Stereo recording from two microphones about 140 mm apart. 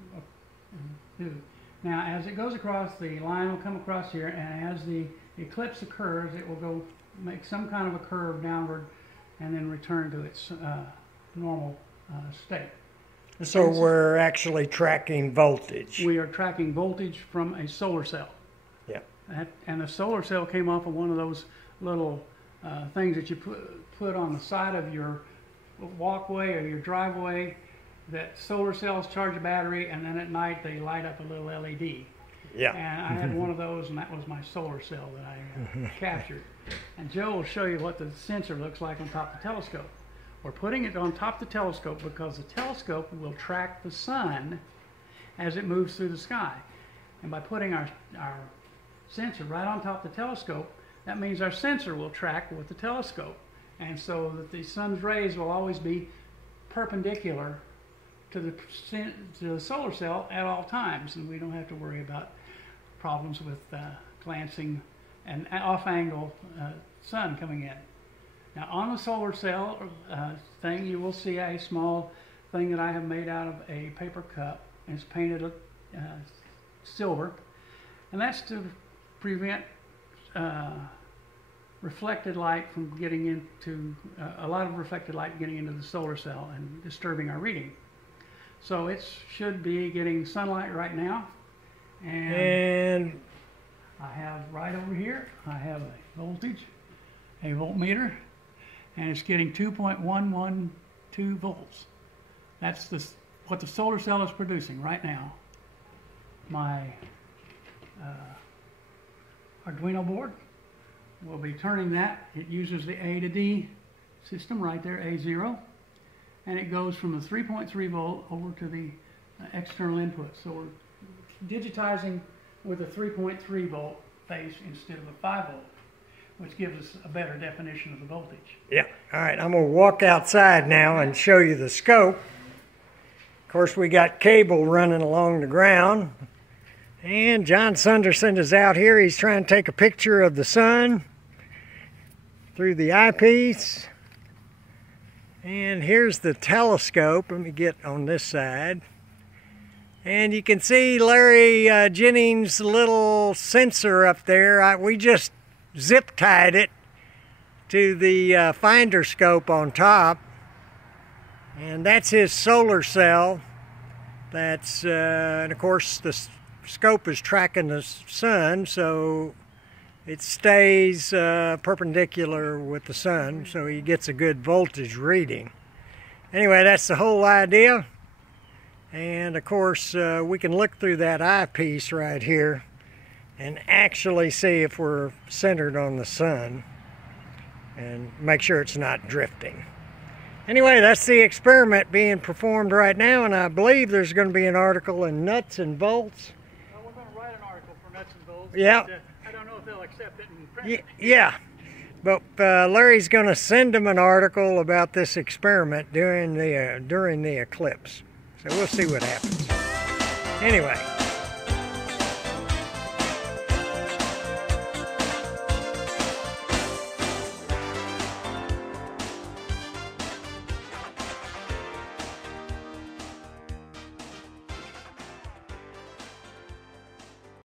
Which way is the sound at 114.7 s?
20° right (ahead or behind).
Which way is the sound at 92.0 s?
5° left (ahead or behind).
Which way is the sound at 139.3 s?
Centre (ahead or behind).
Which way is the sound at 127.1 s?
10° left (ahead or behind).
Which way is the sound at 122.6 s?
40° right (ahead or behind).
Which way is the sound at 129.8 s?
15° left (ahead or behind).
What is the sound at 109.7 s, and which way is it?
Speech, 5° right (ahead or behind).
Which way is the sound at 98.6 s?
45° right (ahead or behind).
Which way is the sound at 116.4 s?
35° right (ahead or behind).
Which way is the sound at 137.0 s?
10° left (ahead or behind).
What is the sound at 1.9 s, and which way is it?
Speech, 15° left (ahead or behind).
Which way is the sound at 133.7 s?
Centre (ahead or behind).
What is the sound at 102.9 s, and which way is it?
Speech, 35° right (ahead or behind).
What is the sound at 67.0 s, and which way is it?
Speech, 10° left (ahead or behind).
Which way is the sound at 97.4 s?
50° right (ahead or behind).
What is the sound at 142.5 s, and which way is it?
Speech, 5° right (ahead or behind).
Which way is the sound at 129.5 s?
5° right (ahead or behind).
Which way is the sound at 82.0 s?
10° left (ahead or behind).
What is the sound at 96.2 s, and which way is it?
Speech, 40° right (ahead or behind).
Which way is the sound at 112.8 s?
25° right (ahead or behind).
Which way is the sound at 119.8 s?
35° right (ahead or behind).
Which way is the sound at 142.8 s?
15° left (ahead or behind).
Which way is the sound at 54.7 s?
20° left (ahead or behind).